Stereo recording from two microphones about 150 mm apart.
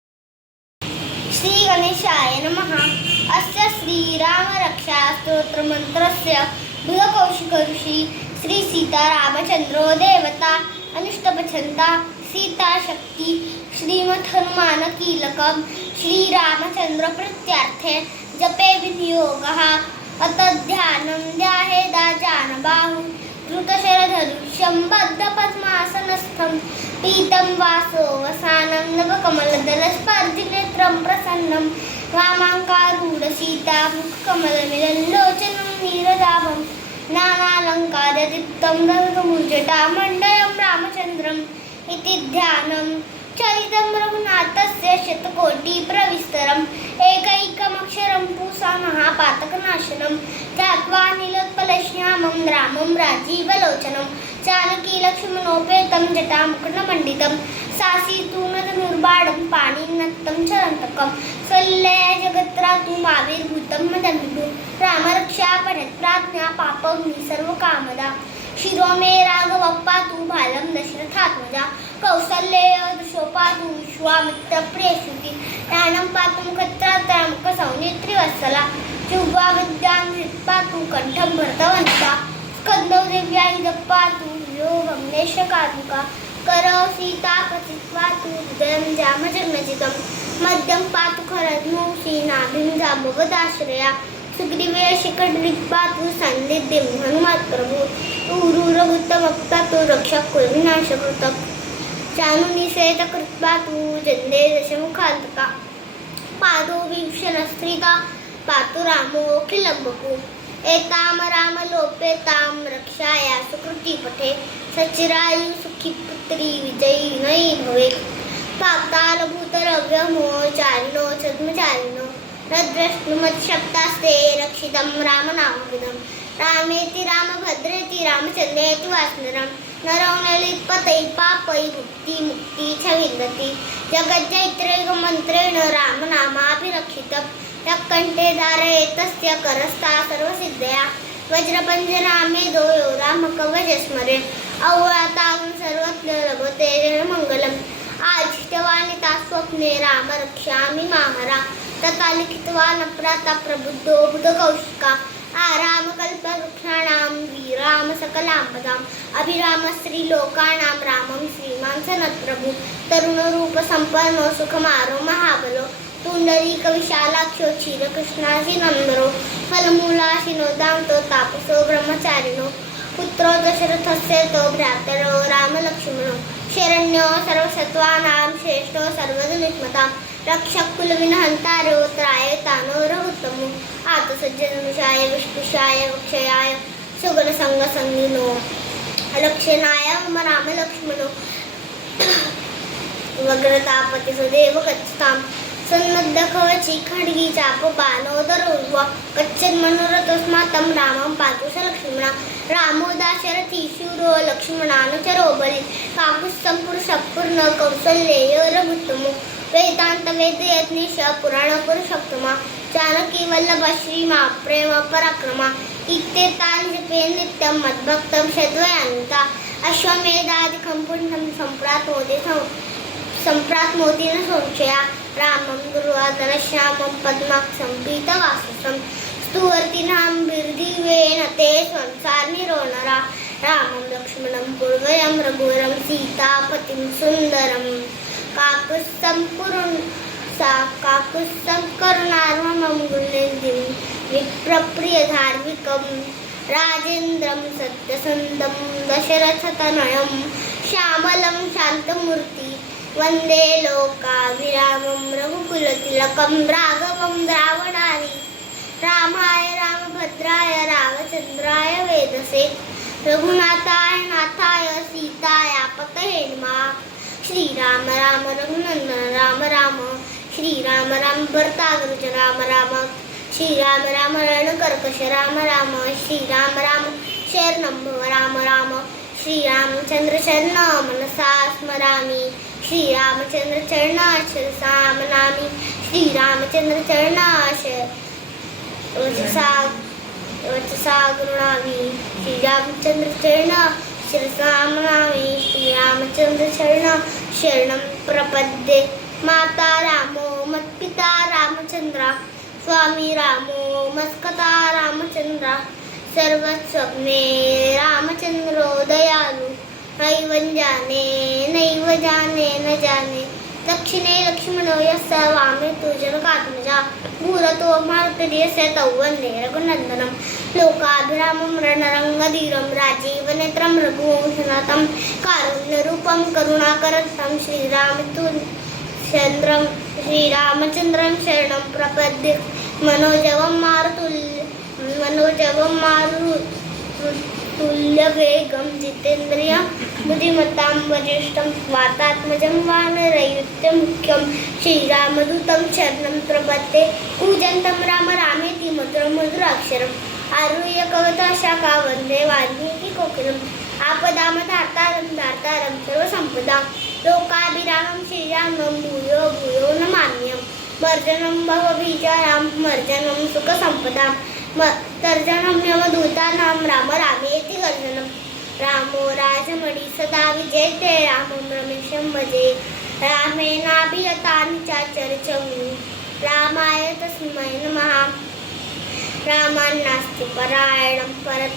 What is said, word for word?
श्री गणेशाय नमः। अस्य श्रीरामरक्षास्तोत्रमन्त्रस्य बुधकौशिक ऋषि श्री सीतारामचन्द्रो देवता अनुष्टपछन्ता सीताशक्ति श्रीमद् हनुमान कीलकं श्रीरामचन्द्र प्रत्यार्थे जपे विनियोगः। अतध्यानं ध्यायेदा जानबाहु धृतशरधनुष्यं बद्धपद्मासनस्थं पीतं वासोवसानं नवकमलदलस्पर्धिनेत्रं प्रसन्नं वामाङ्कारूढसीता मुखकमलमिलल्लोचनं नीरदाभं नानालङ्कारदीप्तं दधतमुर्जटामण्डलं रामचन्द्रम् इति ध्यानं चरितं रघुनाथस्य शतकोटिप्रविस्तरम् एकैकमक्षरं पूषा महापातकनाशनं ध्यात्वा नीलोत्पलश्यामं रामं राजीवलोचनं जानकीलक्ष्मणोपेतं जटामुकुटमण्डितं सासीतूणधनुर्बाणं पाणिनत्तं चरन्तकं सल्लय जगत्रातु आविर्भूतं मदन्विभु रामरक्षापरत्प्राज्ञा पापग्नि सर्वकामदा शिरो मे राघव पातु बालं दशरथात्मजा कौसल्ये दशोपातु विश्वामित्रप्रियश्रुति ज्ञानं पातु मुखत्रामुकसौनेत्रिवत्सला जिह्वा विद्यां पातु कण्ठं भरतवनिता स्कन्दौ दिव्यायुधः पातु योगं नेशकात्मिका करौ सीता कथित्वातु हृदयं जामजन्मजितं मध्यं पातु खरद्मौषि नाभिं जाम्बवदाश्रया सुग्रीवे शिखरिपातु सन्निधिं हनुमत्प्रभु ऊरुरघुत्तमपातु रक्षकुलविनाशकृतं चानुनिषेधकृत्पातु जन्दे दशमुखान्तका पादो विंशनस्त्रिका पातु रामोऽखिलं वपु एतां रामलोपेतां रक्षाया सुकृति पठे सचिरायु सुखी पुत्री विजयिनी भवेत् पातालभूतरव्यमो चारिणो छद्मचारिणो रद्रष्णुमत्शब्दास्ते रक्षितं रामनामविदं रामेति रामभद्रेति रामचन्द्रेति वासुदेवं नरौ नलितपतै पापै मुक्ति मुक्ति च विन्दति जगज्जैत्रैकमन्त्रेण रामनामाभिरक्षितं यः कण्ठे धारयेतस्य करस्था सर्वसिद्धया वज्रपञ्जरामेदो यो रामकवचस्मरे औरातां सर्वत्र लभते जनमङ्गलम् आदिष्टवानिता स्वप्ने राम रक्षामि माहरा तथा लिखितवान् अप्राता प्रबुद्धो बुधकौशिका आरामकल्पवृक्षाणां वीराम सकलाम्पदाम् अभिराम श्रीलोकानां रामं श्रीमान् सनत्प्रभु तरुणरूपसम्पन्नो सुखमारो महाबलो पुण्डरीकविशालाक्षो क्षीरकृष्णाजिनन्दरो फलमूलाशिनो दान्तो तापसो ब्रह्मचारिणो पुत्रो दशरथस्य तो भ्रातरो रामलक्ष्मणो शरण्यो सर्वसत्त्वानां श्रेष्ठो सर्वजनिष्मतां रक्षकुलविनहन्तारो त्रायतानो रघुत्तमो आतसज्जनमशाय विष्णुशाय वक्षयाय सुगुणसङ्गसंगिनो लक्षणाय मम रामलक्ष्मणो वक्रतापतीचा देव कच्चताम सन्नद्ध कवची खडगी चाप बाणोदर उर्व कच्चन मनोरथस्मातं रामं पातुष लक्ष्मणा रामो दाशरथी शूरो लक्ष्मणानुचरो बली काकुत्स्थं पुरुषपूर्ण कौसल्येयो रघुत्तमो वेदांत वेदयज्ञेश पुराण पुरुषोत्तमा जानकी वल्लभ श्रीमा प्रेम पराक्रमा इत्येतानि जपे नित्यं मद्भक्तं शद्वयान्विता अश्वमेधादिकं पुण्यं सम्प्राप्नोति सम्प्राप्नोति न संशया रामं गुरुवादरश्यामं पद्माक्षं पीतवाससं स्तुवर्तिनाम्भिर्दिव्येन ते संसारनिरो नरा रामं लक्ष्मणं पूर्वयं रघुवरं सीतापतिं सुन्दरं काकुत्स्थं कुरुन् सा काकुत्स्थं करुणार्ममं गुणनिधिं विप्रप्रियधार्मिकं राजेन्द्रं सत्यसन्धं दशरथतनयं श्यामलं शान्तमूर्ति वंदे लोकाभिरामं रघुकुलतिलकं राघवं द्रावणारि रामाय रामभद्राय रामचन्द्राय वेदसे रघुनाथाय नाथाय सीताय पतये नमः श्रीराम राम रघुनंदन राम राम श्रीराम राम भरताग्रज राम राम श्रीराम राम रणकर्कश राम राम श्रीराम राम शरणं राम राम श्रीरामचंद्र शरण मनसा स्मरामि श्रीरामचंद्र चरणाशरसा मनामि श्रीरामचंद्र चरणाश वचसा वचसा गृह्णामि श्रीरामचंद्र चरण शिरसा मनामि श्रीरामचंद्र चरण शरणं प्रपद्ये माता रामो मत्पिता रामचंद्र स्वामी रामो मस्कता रामचंद्र सर्वस्वप्ने रामचंद्रो दयालु नैव जाने नैव जाने न जाने दक्षिणे लक्ष्मणो यस्य वामे तु जनकात्मजा पुरतो मारुतिर्यस्य तौ वन्दे रघुनन्दनं लोकाभिरामं रणरङ्गधीरं राजीवनेत्रं रघुवंशनाथं कारुण्यरूपं करुणाकरं श्रीरामचन्द्रं श्रीरामचन्द्रं शरणं प्रपद्ये मनोजवं मारुतुल्य मनोजवं मारुतुल्य तुल्यवेगं जितेन्द्रियं बुद्धिमतां वरिष्ठं वातात्मजं वानरयुतं मुख्यं श्रीरामदूतं शरणं प्रपद्ये कूजन्तं राम रामेति मधुरं मधुराक्षरम् आरुह्य कवचशाखा वन्दे वाल्मीकिकोकिलम् आपदामदार्तारं दार्तारं सर्वसम्पदां लोकाभिरामं श्रीरामं भूयो भूयो नमाम्यहं मर्जनं भवबीजानां मर्जनं सुखसम्पदां तर्जनं यमदूतानां राम रामेति गर्जनं रामो राजमणि सदा विजयते रामं रमेशं भजे रामेणाभियतानि च चरितं रामाय तस्मै नमः रामान्नास्ति परायणं परं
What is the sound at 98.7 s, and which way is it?
A woman's voice, 10° left (ahead or behind).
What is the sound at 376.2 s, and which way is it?
Speech, 10° left (ahead or behind).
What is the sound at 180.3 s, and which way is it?
Speech, 10° left (ahead or behind).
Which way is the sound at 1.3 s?
45° right (ahead or behind).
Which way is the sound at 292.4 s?
10° left (ahead or behind).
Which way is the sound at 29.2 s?
10° left (ahead or behind).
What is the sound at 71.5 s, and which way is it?
Child singing, 10° left (ahead or behind).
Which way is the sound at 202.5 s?
10° left (ahead or behind).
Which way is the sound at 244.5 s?
10° left (ahead or behind).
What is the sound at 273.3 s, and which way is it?
A child's voice, 10° left (ahead or behind).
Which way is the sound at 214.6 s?
10° left (ahead or behind).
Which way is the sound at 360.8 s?
10° left (ahead or behind).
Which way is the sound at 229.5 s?
10° left (ahead or behind).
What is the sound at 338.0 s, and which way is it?
A child's voice, 10° left (ahead or behind).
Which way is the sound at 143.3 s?
10° left (ahead or behind).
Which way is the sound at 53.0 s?
10° left (ahead or behind).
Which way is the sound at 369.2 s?
10° left (ahead or behind).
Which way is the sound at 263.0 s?
10° left (ahead or behind).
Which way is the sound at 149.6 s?
10° left (ahead or behind).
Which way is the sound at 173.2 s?
10° left (ahead or behind).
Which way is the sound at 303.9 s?
10° left (ahead or behind).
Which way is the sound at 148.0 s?
10° left (ahead or behind).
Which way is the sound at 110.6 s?
10° left (ahead or behind).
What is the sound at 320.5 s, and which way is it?
A woman's voice, 10° left (ahead or behind).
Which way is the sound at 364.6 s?
10° left (ahead or behind).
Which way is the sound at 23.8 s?
10° left (ahead or behind).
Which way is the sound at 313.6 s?
10° left (ahead or behind).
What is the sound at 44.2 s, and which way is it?
Child singing, 10° left (ahead or behind).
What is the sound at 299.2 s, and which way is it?
Child singing, 10° left (ahead or behind).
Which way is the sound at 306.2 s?
10° left (ahead or behind).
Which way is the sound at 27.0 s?
10° left (ahead or behind).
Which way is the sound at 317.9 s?
10° left (ahead or behind).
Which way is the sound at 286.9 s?
10° left (ahead or behind).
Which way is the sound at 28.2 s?
10° left (ahead or behind).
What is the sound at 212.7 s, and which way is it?
A child's voice, 10° left (ahead or behind).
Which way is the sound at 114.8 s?
10° left (ahead or behind).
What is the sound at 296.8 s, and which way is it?
A child's voice, 10° left (ahead or behind).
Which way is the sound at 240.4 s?
10° left (ahead or behind).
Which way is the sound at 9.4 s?
10° left (ahead or behind).